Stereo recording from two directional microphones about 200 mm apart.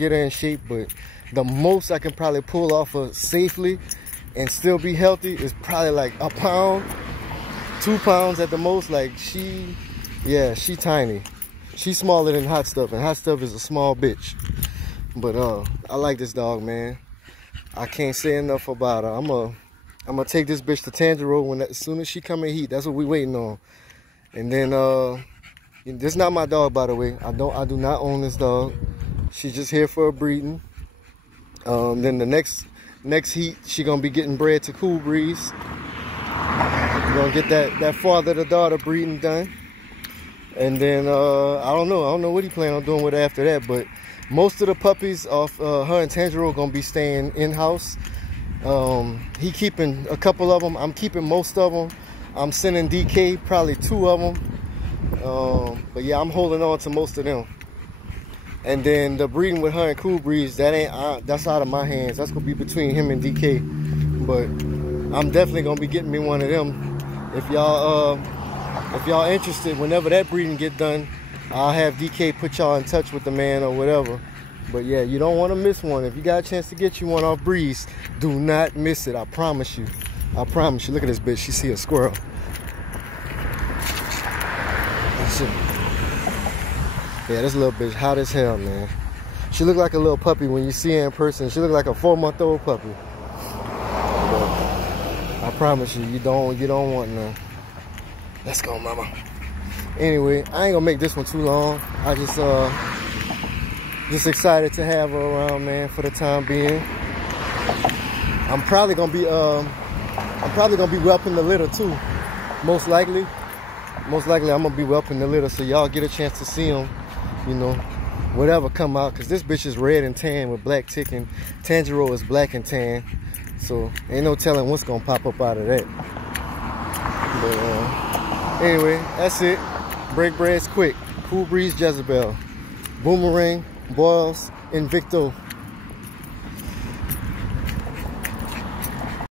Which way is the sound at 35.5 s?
25° left (ahead or behind).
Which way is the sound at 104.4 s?
10° right (ahead or behind).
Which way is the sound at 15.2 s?
5° right (ahead or behind).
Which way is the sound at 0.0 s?
10° right (ahead or behind).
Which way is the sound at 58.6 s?
5° right (ahead or behind).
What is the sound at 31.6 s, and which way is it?
Speech, 10° right (ahead or behind).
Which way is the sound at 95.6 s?
25° right (ahead or behind).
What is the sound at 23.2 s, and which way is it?
Speech, 5° right (ahead or behind).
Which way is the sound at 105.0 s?
25° right (ahead or behind).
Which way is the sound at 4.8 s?
5° right (ahead or behind).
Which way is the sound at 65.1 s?
5° right (ahead or behind).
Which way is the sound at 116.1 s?
5° right (ahead or behind).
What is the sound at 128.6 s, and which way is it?
Speech, 5° right (ahead or behind).